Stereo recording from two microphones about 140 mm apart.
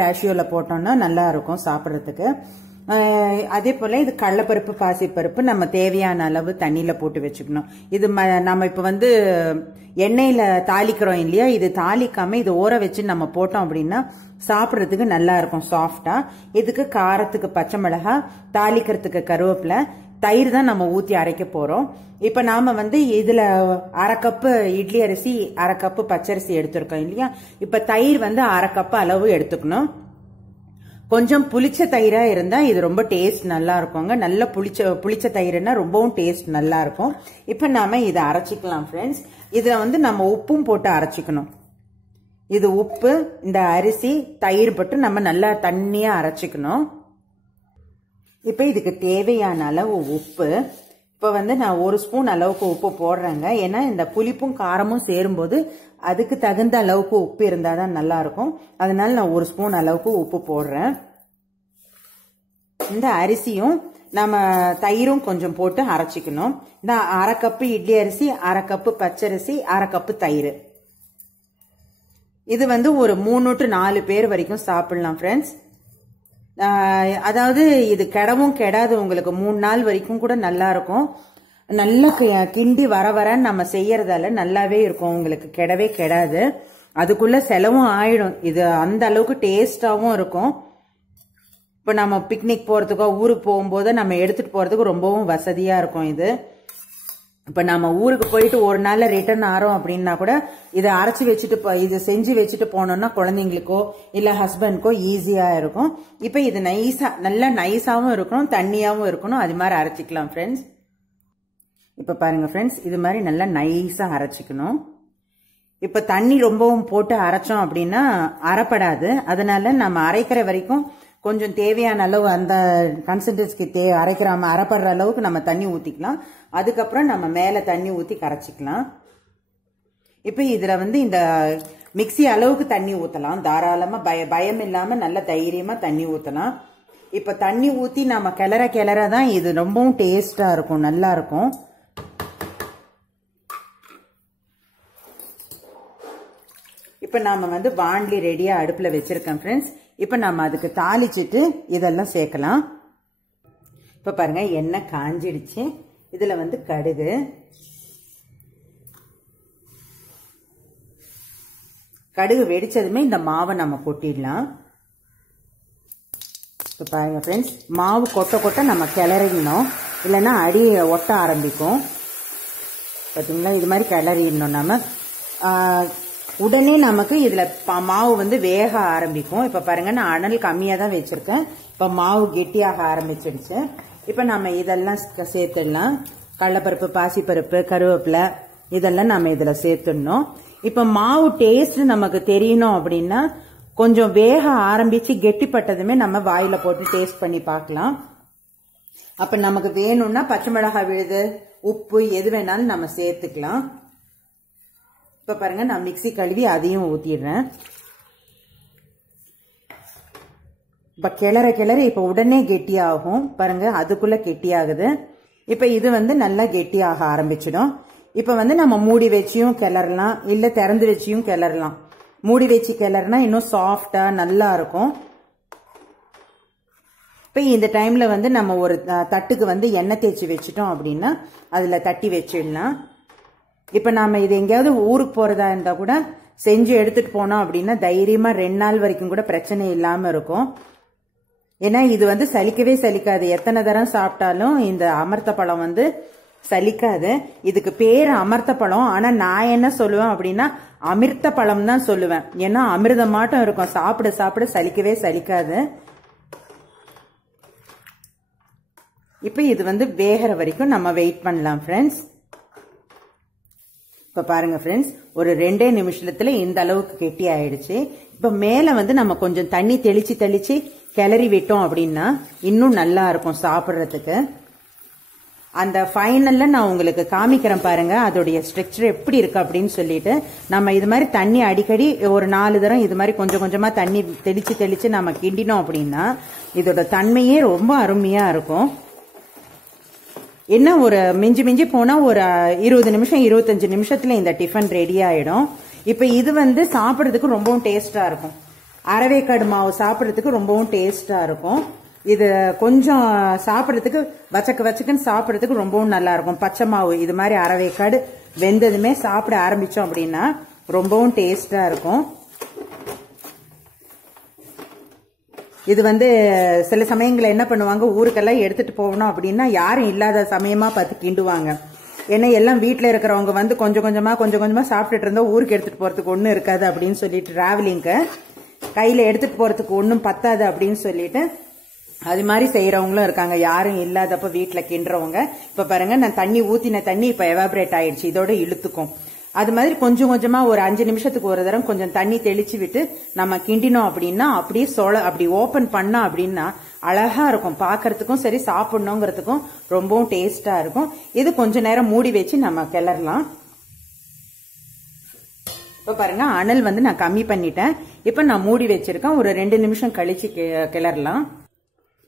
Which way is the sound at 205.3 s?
20° right (ahead or behind).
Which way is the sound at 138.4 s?
Centre (ahead or behind).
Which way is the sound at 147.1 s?
15° left (ahead or behind).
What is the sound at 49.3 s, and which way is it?
A woman's voice, centre (ahead or behind).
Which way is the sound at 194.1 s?
15° right (ahead or behind).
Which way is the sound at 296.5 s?
10° right (ahead or behind).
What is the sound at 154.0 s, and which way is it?
A woman's voice, centre (ahead or behind).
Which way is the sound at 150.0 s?
5° right (ahead or behind).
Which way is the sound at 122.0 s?
25° right (ahead or behind).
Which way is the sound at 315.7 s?
25° left (ahead or behind).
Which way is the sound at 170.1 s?
15° right (ahead or behind).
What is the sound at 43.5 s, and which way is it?
A woman's voice, 10° right (ahead or behind).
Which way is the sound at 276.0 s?
10° right (ahead or behind).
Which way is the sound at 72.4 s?
Centre (ahead or behind).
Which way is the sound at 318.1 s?
Centre (ahead or behind).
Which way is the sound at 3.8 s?
15° left (ahead or behind).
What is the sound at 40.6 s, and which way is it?
A woman's voice, 15° right (ahead or behind).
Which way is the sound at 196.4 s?
30° right (ahead or behind).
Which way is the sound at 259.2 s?
15° right (ahead or behind).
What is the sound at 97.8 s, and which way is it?
Speech, 10° left (ahead or behind).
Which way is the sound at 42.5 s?
15° right (ahead or behind).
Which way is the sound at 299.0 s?
20° left (ahead or behind).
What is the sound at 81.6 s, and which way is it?
A woman's voice, 40° right (ahead or behind).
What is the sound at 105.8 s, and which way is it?
Speech, centre (ahead or behind).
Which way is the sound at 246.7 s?
10° left (ahead or behind).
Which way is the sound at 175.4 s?
30° right (ahead or behind).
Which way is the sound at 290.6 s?
Centre (ahead or behind).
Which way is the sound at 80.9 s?
20° right (ahead or behind).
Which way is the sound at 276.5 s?
Centre (ahead or behind).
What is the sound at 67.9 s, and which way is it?
A woman's voice, centre (ahead or behind).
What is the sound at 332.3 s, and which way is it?
A woman's voice, 15° right (ahead or behind).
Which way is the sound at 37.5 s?
5° left (ahead or behind).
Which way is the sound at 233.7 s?
15° right (ahead or behind).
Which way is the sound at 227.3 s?
10° right (ahead or behind).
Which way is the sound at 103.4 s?
45° right (ahead or behind).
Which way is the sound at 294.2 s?
Centre (ahead or behind).